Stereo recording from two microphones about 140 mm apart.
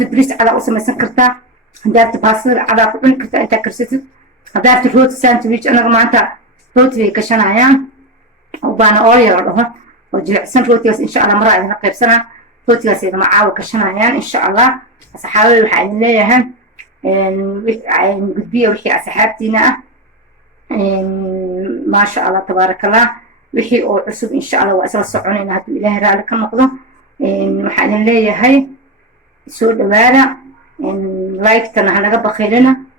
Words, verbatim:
بريس على قسم سكرتا دارت باسر على قبل كنت أنت كرست دارت روت ساندويتش أنا ما أنت روت في كشنايا وبانا أولي وله وجلسنا روتيوس إن شاء الله مرة إذا قريب سنة روتيوس إذا معاه كشنايا إن شاء الله أصحابي وحين ليها إن قدبيه وحي أصحابتنا ما شاء الله تبارك الله وحي أو عصب إن شاء الله وأساس صعوني إنها بالله رالك النقطة وحين ليها هاي سود ولا لايك تنهى لقى بخيرنا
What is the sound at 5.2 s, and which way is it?
Speech, 65° right (ahead or behind).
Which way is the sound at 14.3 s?
55° right (ahead or behind).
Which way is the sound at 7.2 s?
60° right (ahead or behind).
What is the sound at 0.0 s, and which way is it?
Speech, 65° right (ahead or behind).